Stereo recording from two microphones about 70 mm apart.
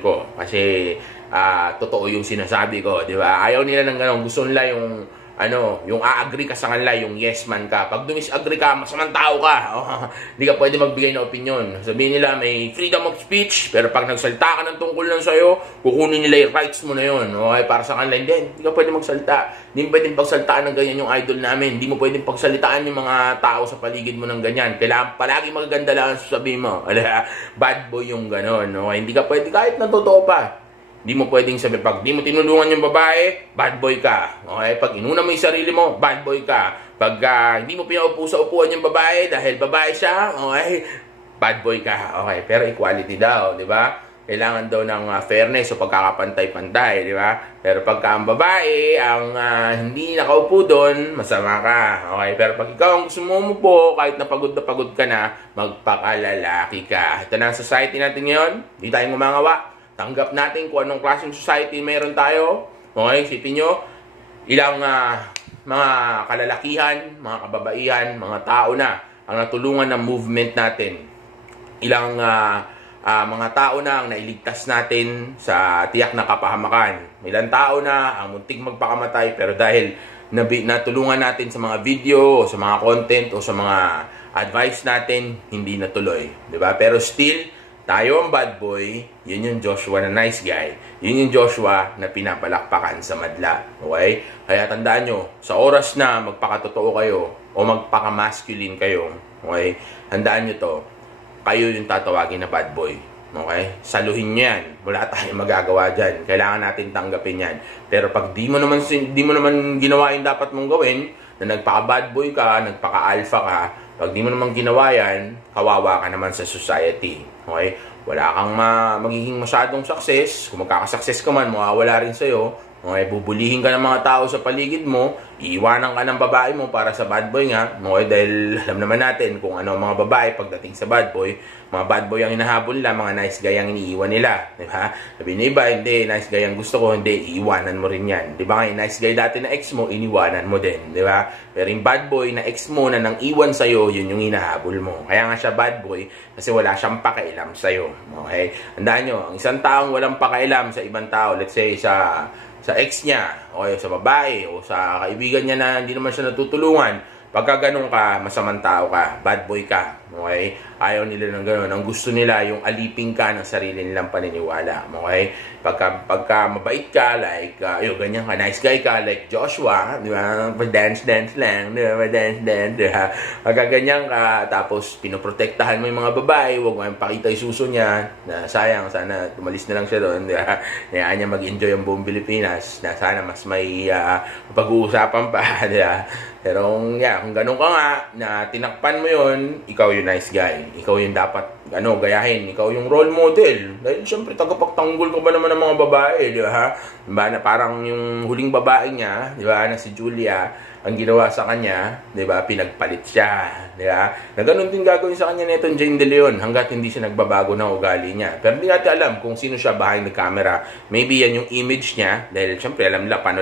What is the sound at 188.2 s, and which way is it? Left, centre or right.
Speech, right.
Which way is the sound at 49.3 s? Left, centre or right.
Right.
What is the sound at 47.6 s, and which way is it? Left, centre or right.
A man's voice, right.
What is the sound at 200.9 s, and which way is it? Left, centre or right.
A man's voice, right.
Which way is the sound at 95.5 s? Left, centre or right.
Right.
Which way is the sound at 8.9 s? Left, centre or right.
Centre.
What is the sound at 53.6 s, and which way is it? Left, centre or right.
A man's voice, right.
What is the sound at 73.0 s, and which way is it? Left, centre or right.
Speech, right.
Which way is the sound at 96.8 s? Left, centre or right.
Right.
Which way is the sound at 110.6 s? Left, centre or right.
Right.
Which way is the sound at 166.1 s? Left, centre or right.
Right.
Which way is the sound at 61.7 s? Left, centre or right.
Right.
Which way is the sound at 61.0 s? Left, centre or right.
Centre.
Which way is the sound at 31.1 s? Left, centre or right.
Right.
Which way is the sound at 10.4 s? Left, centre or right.
Right.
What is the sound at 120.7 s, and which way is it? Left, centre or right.
Speech, right.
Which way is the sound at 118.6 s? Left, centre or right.
Right.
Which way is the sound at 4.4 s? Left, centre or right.
Right.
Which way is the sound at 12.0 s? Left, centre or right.
Right.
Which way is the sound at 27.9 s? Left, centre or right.
Right.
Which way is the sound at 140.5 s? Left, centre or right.
Right.